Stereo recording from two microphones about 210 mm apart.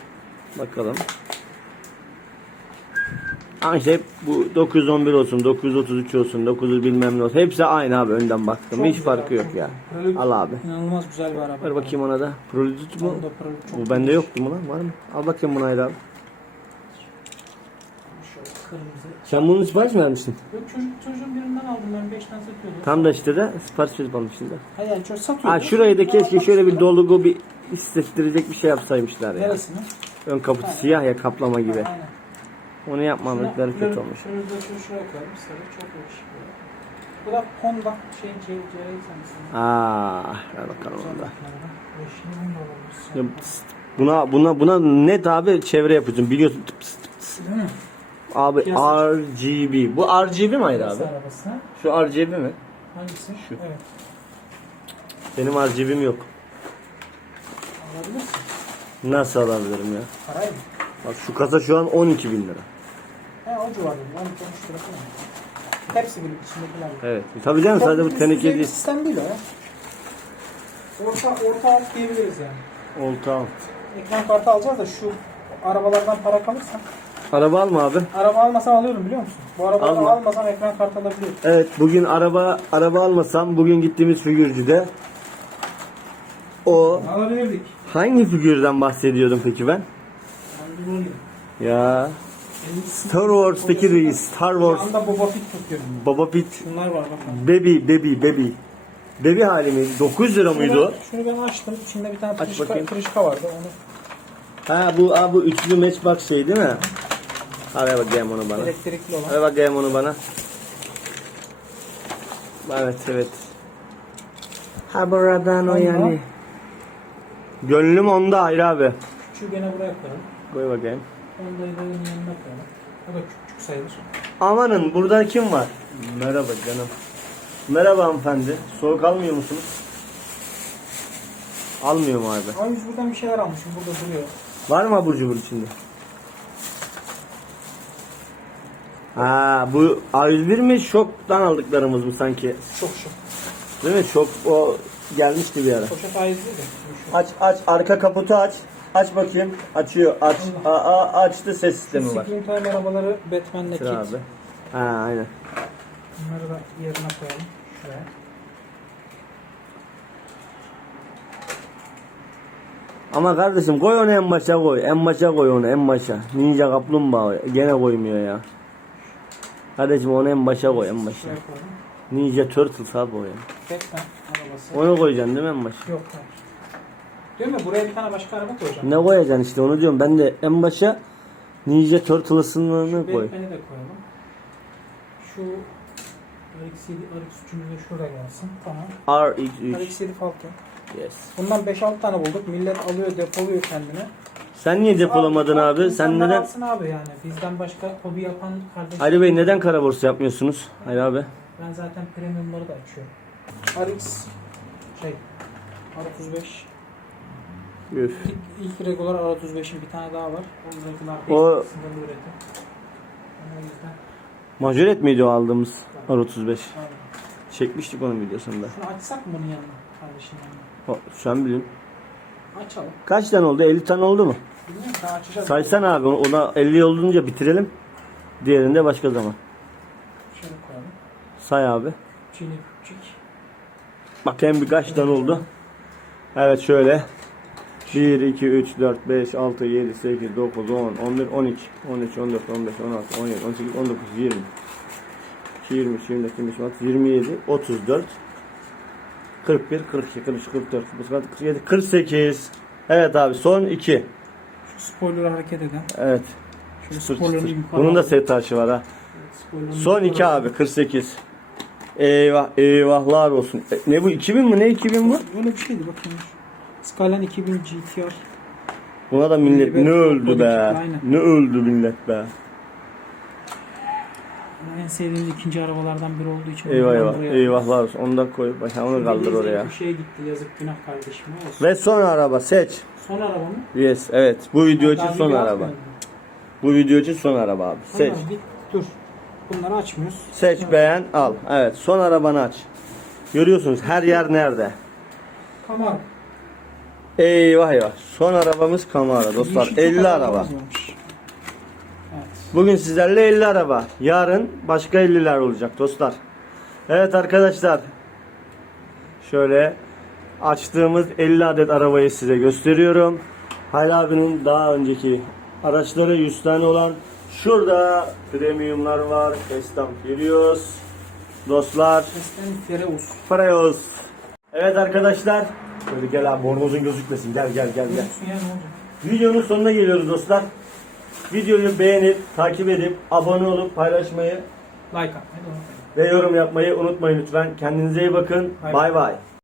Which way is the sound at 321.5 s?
5° right (ahead or behind).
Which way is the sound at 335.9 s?
15° right (ahead or behind).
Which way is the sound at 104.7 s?
25° left (ahead or behind).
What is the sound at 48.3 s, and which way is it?
Speech, 10° right (ahead or behind).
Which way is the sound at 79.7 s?
5° right (ahead or behind).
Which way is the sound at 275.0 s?
40° left (ahead or behind).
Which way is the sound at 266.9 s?
30° left (ahead or behind).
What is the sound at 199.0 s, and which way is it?
A man's voice, centre (ahead or behind).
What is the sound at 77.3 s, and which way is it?
Speech, 5° right (ahead or behind).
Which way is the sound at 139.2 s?
10° right (ahead or behind).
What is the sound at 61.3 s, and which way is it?
Speech, 15° right (ahead or behind).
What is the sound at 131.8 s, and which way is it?
Speech, 10° right (ahead or behind).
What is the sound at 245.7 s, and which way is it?
Speech, 10° right (ahead or behind).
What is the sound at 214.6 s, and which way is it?
A man's voice, centre (ahead or behind).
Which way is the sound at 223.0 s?
15° right (ahead or behind).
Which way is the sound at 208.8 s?
25° left (ahead or behind).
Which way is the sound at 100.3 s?
Centre (ahead or behind).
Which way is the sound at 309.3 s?
Centre (ahead or behind).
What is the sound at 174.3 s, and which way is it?
A man's voice, 5° right (ahead or behind).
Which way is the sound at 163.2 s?
15° right (ahead or behind).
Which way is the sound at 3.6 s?
5° right (ahead or behind).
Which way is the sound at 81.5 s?
15° right (ahead or behind).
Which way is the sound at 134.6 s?
10° left (ahead or behind).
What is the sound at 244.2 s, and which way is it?
Speech, 5° right (ahead or behind).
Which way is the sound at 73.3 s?
5° right (ahead or behind).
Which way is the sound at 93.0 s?
15° left (ahead or behind).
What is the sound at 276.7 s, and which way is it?
Speech, 5° right (ahead or behind).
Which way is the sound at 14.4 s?
20° right (ahead or behind).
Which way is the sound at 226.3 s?
Centre (ahead or behind).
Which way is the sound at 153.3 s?
25° left (ahead or behind).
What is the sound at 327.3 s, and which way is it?
A man's voice, 15° right (ahead or behind).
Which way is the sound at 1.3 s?
15° left (ahead or behind).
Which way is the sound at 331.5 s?
10° right (ahead or behind).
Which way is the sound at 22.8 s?
5° right (ahead or behind).